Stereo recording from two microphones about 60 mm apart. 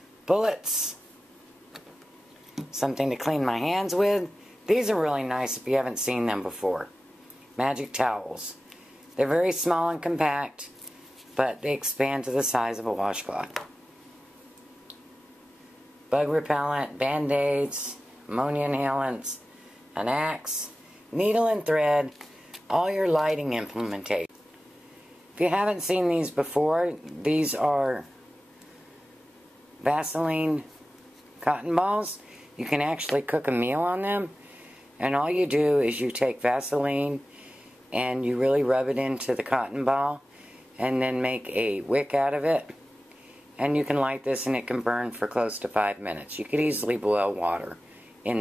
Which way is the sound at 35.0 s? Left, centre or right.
Centre.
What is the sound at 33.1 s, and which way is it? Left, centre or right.
Speech, right.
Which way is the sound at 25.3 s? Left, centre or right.
Centre.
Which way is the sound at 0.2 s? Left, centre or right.
Centre.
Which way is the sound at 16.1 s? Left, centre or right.
Centre.